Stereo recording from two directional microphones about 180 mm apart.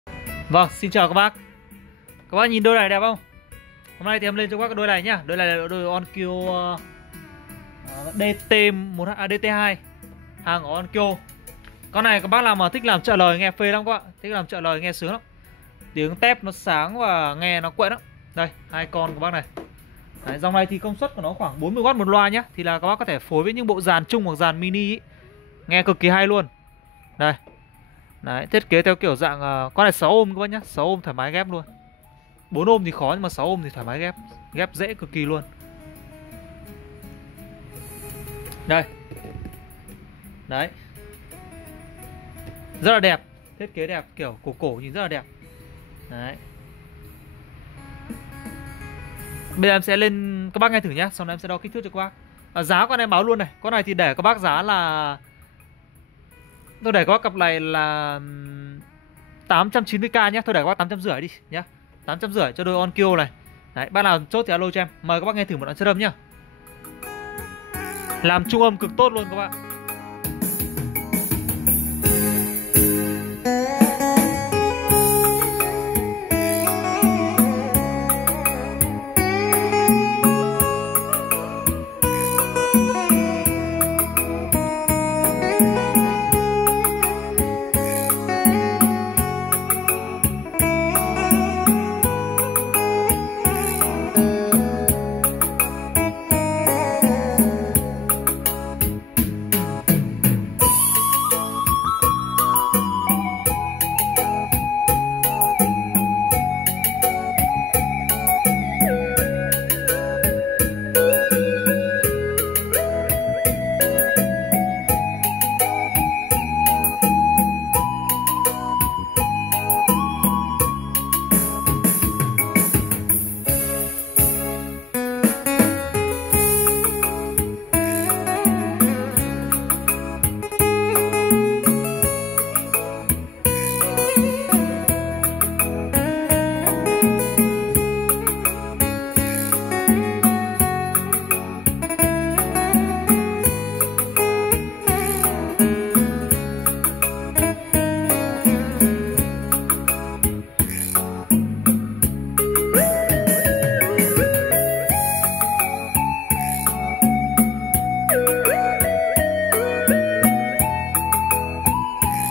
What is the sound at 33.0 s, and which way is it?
Speech, 55° left (ahead or behind).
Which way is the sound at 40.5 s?
35° left (ahead or behind).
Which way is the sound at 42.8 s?
50° left (ahead or behind).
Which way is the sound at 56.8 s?
55° left (ahead or behind).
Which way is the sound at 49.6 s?
60° left (ahead or behind).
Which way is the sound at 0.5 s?
30° left (ahead or behind).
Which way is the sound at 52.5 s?
55° left (ahead or behind).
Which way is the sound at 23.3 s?
60° left (ahead or behind).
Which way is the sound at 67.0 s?
15° left (ahead or behind).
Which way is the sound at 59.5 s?
60° left (ahead or behind).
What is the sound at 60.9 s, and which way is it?
Speech, 45° left (ahead or behind).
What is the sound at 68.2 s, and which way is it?
Speech, 55° left (ahead or behind).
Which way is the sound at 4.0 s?
50° left (ahead or behind).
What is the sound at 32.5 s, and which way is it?
Speech, 35° left (ahead or behind).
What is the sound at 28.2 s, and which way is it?
Speech, 65° left (ahead or behind).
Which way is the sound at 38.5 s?
30° left (ahead or behind).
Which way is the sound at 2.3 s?
60° left (ahead or behind).